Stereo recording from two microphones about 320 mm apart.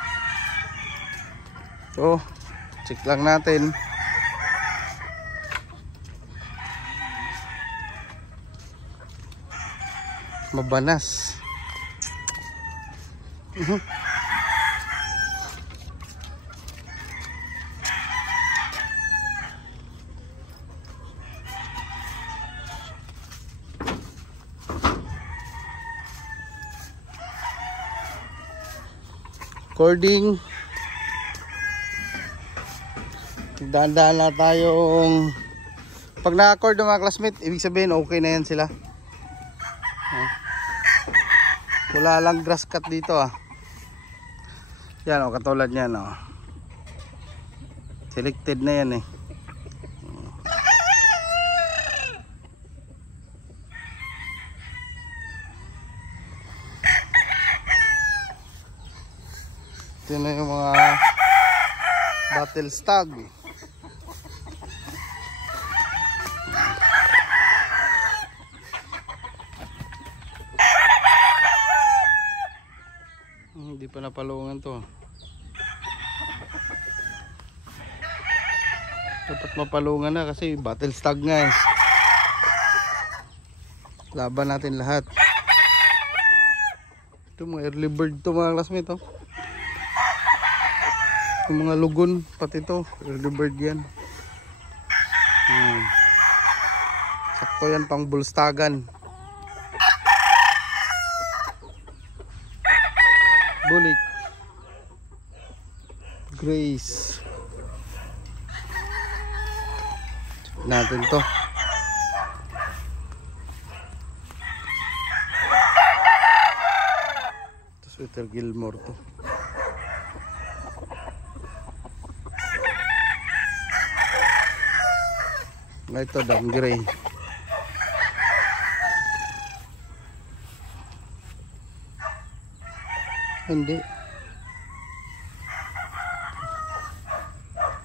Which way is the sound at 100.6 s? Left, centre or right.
Left.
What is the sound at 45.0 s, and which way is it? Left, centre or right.
Speech, centre.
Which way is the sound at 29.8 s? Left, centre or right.
Centre.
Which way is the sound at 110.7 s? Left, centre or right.
Centre.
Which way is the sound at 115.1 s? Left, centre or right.
Right.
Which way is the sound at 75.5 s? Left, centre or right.
Centre.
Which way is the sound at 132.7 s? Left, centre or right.
Right.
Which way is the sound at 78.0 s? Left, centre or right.
Right.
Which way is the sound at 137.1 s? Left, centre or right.
Centre.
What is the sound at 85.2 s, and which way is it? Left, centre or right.
Chicken, right.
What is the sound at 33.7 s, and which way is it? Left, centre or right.
Speech, right.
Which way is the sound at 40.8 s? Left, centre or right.
Right.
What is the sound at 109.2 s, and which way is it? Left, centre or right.
Crowing, right.